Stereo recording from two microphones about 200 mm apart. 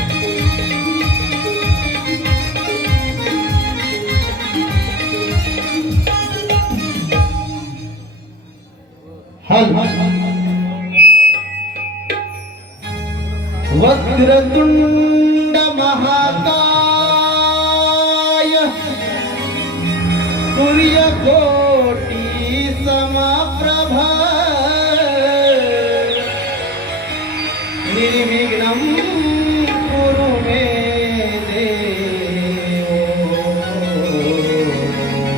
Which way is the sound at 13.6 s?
55° right (ahead or behind).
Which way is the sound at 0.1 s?
55° right (ahead or behind).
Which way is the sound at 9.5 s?
55° right (ahead or behind).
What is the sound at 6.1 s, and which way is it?
Tabla, 55° right (ahead or behind).